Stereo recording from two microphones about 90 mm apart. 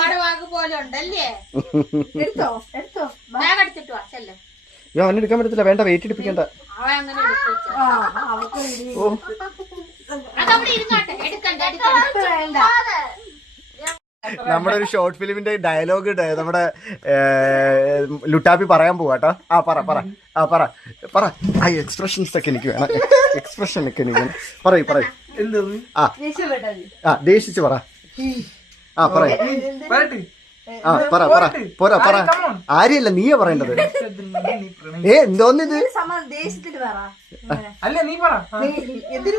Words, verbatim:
അവനെ എടുക്കാൻ പറ്റത്തില്ല, വേണ്ട, വെയിറ്റ് എടുപ്പിക്കണ്ട. നമ്മുടെ ഒരു ഷോർട്ട് ഫിലിമിന്റെ ഡയലോഗ് നമ്മുടെ ലുട്ടാപ്പി പറയാൻ പോവാട്ടോ. ആ പറ പറ ആ പറ പറ ആ എക്സ്പ്രഷൻസ് ഒക്കെ എനിക്ക് വേണം, എക്സ്പ്രഷൻ ഒക്കെ എനിക്ക് വേണം. പറയൂ പറയൂ. ആ ആ ദേഷിച്ച് പറ. ആ പറയ ആ പറ പറ പോരാ പറ. ആര്യല്ല, നീയാ പറയേണ്ടത്. ഏ എന്തോന്നിത്?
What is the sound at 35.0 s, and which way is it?
Speech, centre (ahead or behind).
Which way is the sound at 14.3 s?
15° left (ahead or behind).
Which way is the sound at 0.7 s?
25° left (ahead or behind).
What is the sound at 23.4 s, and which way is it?
Speech, 35° left (ahead or behind).